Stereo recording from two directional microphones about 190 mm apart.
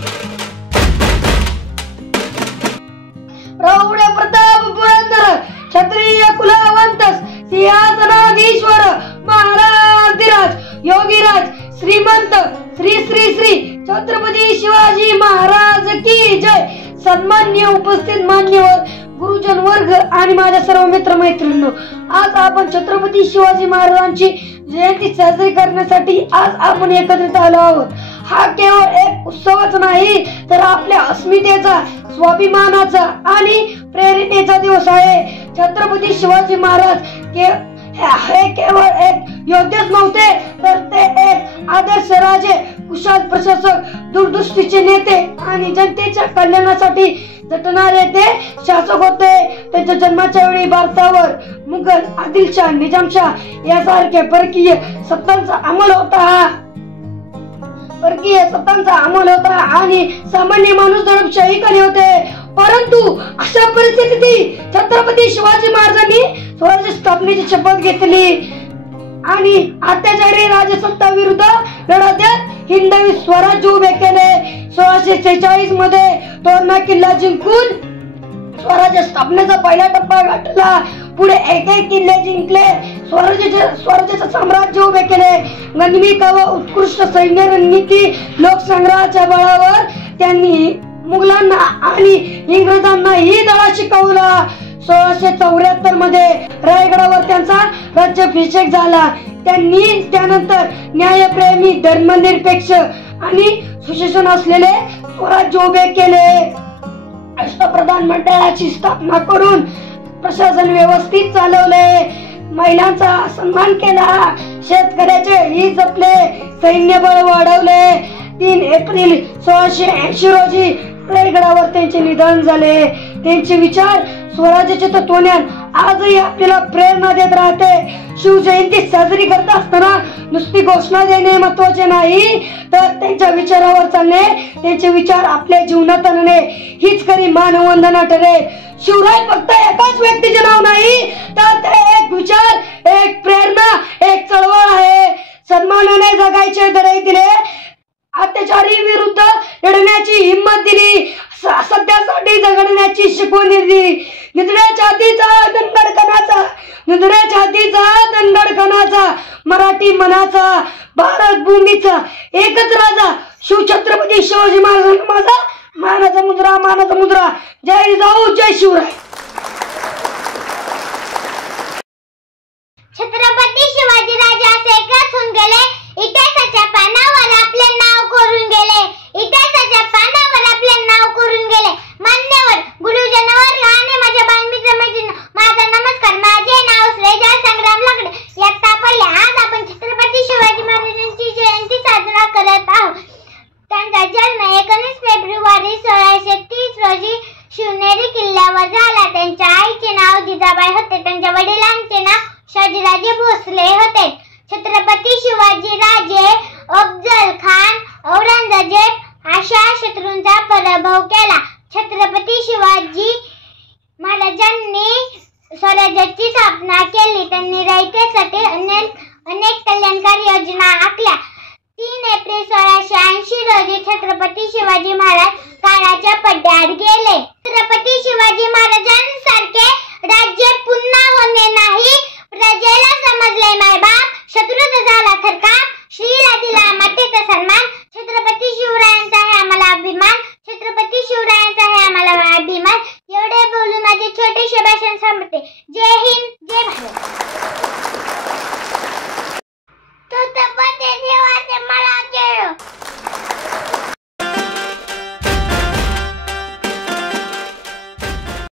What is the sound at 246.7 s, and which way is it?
Applause, centre (ahead or behind).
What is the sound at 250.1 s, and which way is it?
Child singing, 10° right (ahead or behind).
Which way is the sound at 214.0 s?
15° right (ahead or behind).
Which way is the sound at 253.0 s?
Centre (ahead or behind).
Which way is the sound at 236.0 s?
15° right (ahead or behind).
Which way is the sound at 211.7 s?
15° right (ahead or behind).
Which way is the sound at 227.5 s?
15° right (ahead or behind).